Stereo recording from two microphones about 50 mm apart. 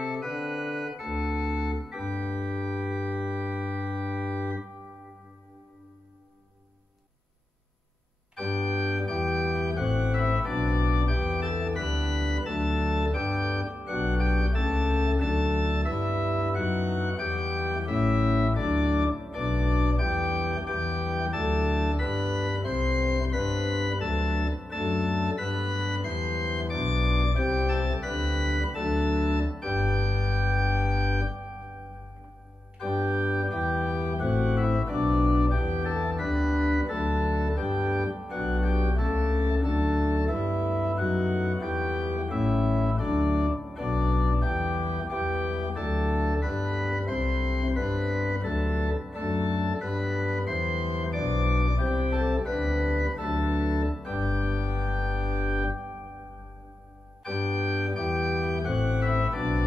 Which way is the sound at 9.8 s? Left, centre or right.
Centre.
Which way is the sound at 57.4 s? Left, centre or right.
Centre.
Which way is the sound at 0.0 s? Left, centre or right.
Centre.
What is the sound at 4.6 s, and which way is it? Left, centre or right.
Organ, right.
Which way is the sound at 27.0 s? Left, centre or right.
Centre.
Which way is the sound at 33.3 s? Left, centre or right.
Centre.